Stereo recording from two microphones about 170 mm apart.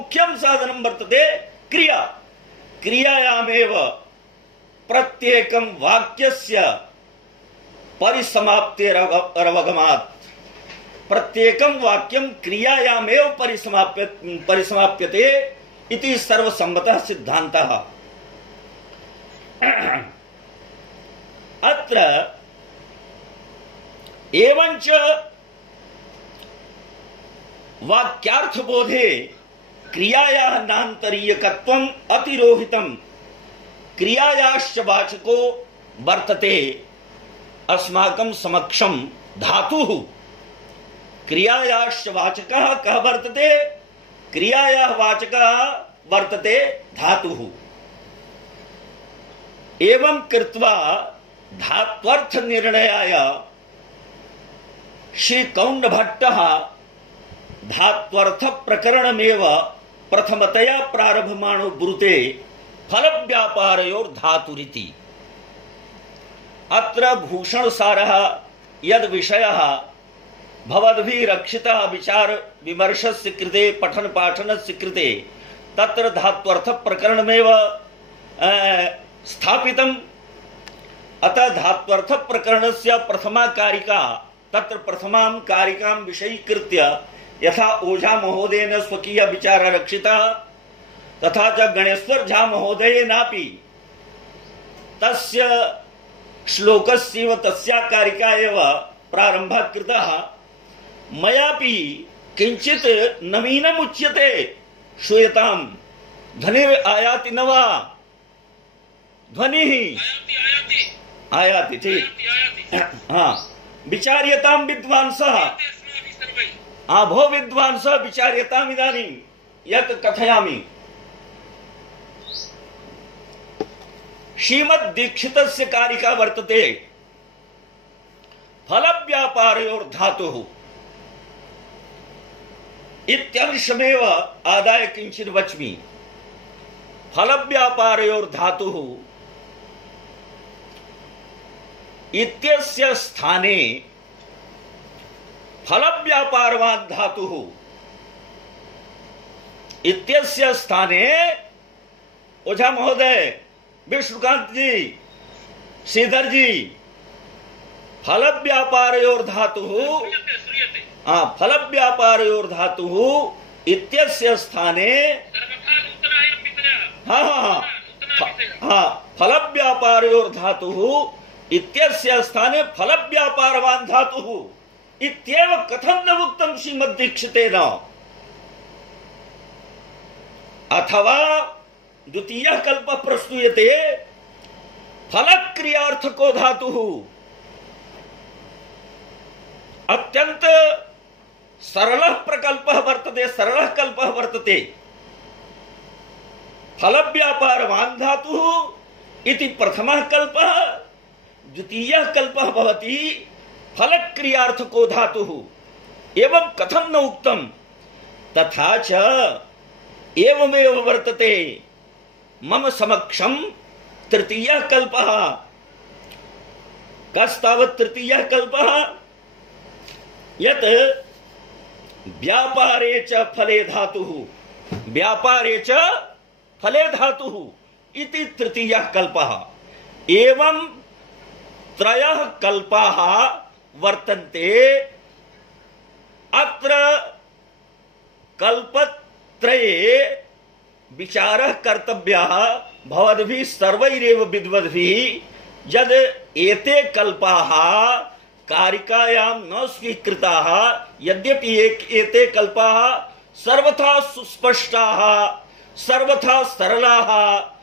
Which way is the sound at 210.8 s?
40° right (ahead or behind).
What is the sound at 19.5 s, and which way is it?
Dog, 45° right (ahead or behind).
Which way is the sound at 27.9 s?
45° right (ahead or behind).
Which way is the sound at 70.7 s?
40° right (ahead or behind).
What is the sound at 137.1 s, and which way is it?
A man's voice, 40° right (ahead or behind).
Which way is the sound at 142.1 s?
40° right (ahead or behind).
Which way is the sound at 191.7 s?
40° right (ahead or behind).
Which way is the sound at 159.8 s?
15° right (ahead or behind).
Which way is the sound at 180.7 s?
40° right (ahead or behind).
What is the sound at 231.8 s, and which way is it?
A man's voice, 45° right (ahead or behind).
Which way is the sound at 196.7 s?
45° right (ahead or behind).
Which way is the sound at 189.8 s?
40° right (ahead or behind).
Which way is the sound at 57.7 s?
45° right (ahead or behind).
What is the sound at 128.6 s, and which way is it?
A man's voice, 40° right (ahead or behind).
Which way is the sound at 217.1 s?
45° right (ahead or behind).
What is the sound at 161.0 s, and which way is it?
A man's voice, 40° right (ahead or behind).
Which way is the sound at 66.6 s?
40° right (ahead or behind).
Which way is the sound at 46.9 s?
50° right (ahead or behind).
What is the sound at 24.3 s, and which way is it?
Speech, 45° right (ahead or behind).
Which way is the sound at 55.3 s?
45° right (ahead or behind).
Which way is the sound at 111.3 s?
40° right (ahead or behind).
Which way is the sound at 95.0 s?
45° right (ahead or behind).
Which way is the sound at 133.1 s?
45° right (ahead or behind).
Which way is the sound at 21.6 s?
45° right (ahead or behind).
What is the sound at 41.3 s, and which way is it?
Speech, 40° right (ahead or behind).